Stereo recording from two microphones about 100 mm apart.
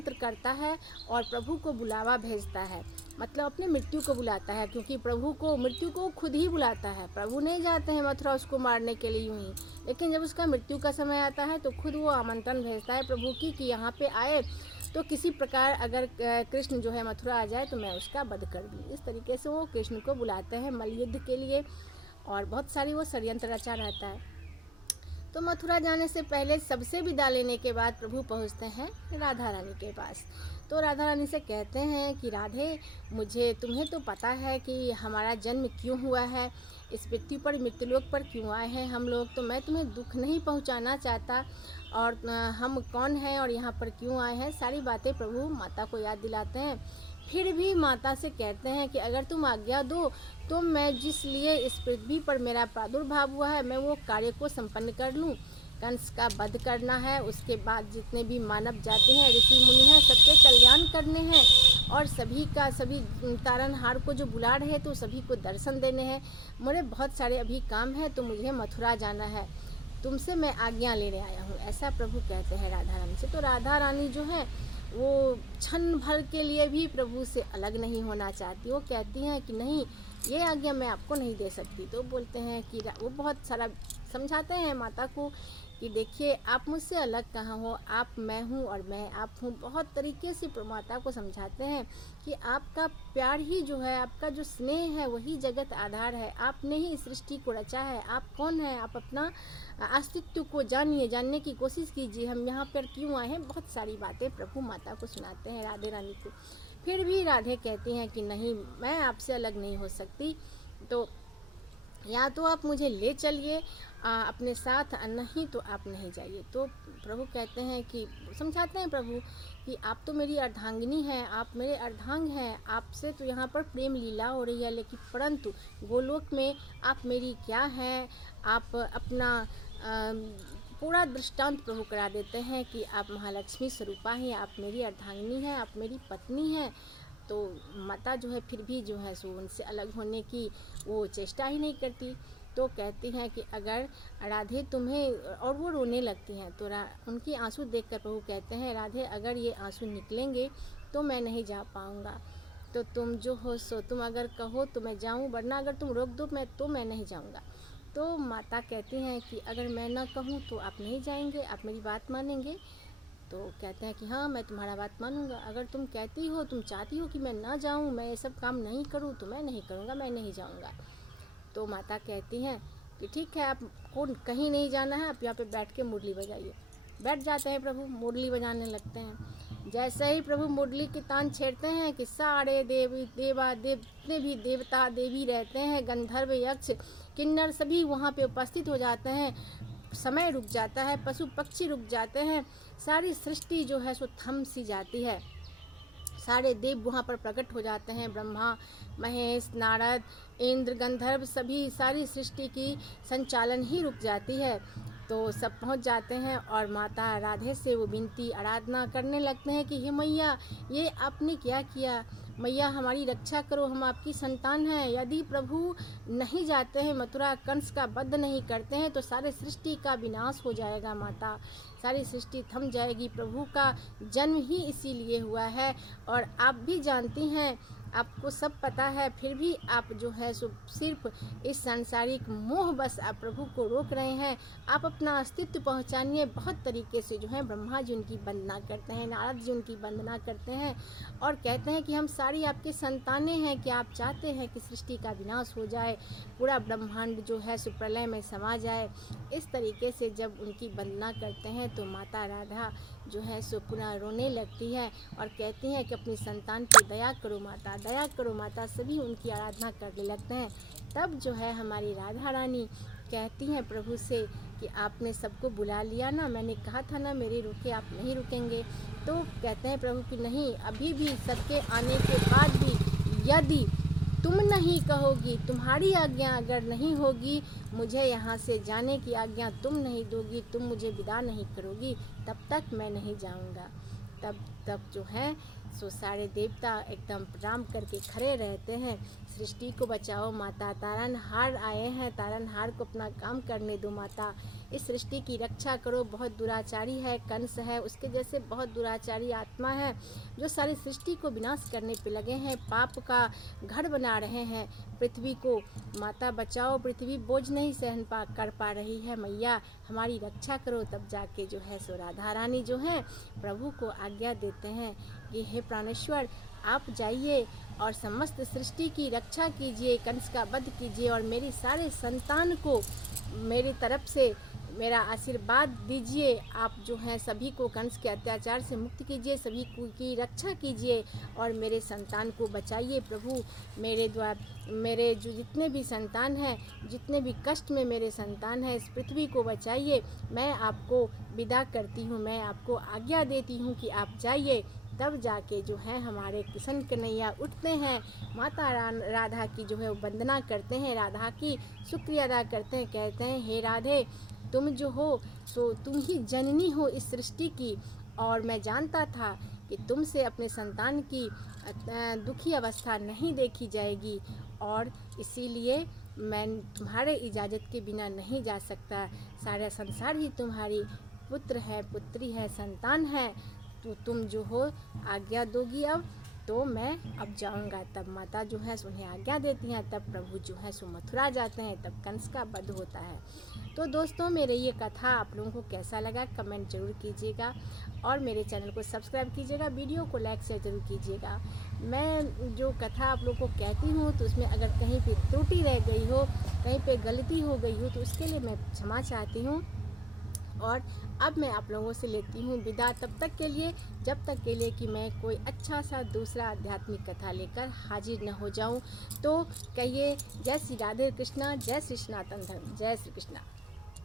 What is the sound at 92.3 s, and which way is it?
A child's voice, 40° left (ahead or behind).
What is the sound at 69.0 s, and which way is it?
A woman's voice, 45° left (ahead or behind).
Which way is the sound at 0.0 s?
40° left (ahead or behind).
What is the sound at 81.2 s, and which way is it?
A woman's voice, 40° left (ahead or behind).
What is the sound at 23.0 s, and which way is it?
Speech, 45° left (ahead or behind).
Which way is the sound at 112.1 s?
40° left (ahead or behind).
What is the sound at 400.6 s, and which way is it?
Speech, 40° left (ahead or behind).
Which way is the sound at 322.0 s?
45° left (ahead or behind).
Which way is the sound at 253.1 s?
45° left (ahead or behind).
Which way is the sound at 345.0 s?
45° left (ahead or behind).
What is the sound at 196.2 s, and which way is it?
A woman's voice, 40° left (ahead or behind).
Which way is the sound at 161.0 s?
45° left (ahead or behind).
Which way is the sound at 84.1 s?
40° left (ahead or behind).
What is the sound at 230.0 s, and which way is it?
A woman's voice, 45° left (ahead or behind).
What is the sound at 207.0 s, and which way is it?
Speech, 40° left (ahead or behind).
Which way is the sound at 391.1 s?
40° left (ahead or behind).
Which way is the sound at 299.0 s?
45° left (ahead or behind).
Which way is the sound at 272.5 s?
30° right (ahead or behind).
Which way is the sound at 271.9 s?
25° right (ahead or behind).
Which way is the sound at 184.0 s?
45° left (ahead or behind).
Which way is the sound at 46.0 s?
45° left (ahead or behind).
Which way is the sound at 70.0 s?
45° left (ahead or behind).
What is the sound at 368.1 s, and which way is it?
A woman's voice, 45° left (ahead or behind).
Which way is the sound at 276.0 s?
40° left (ahead or behind).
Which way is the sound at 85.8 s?
40° left (ahead or behind).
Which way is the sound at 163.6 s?
45° left (ahead or behind).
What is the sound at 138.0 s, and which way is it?
Speech, 45° left (ahead or behind).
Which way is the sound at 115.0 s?
45° left (ahead or behind).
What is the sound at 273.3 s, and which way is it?
A woman's voice, 40° left (ahead or behind).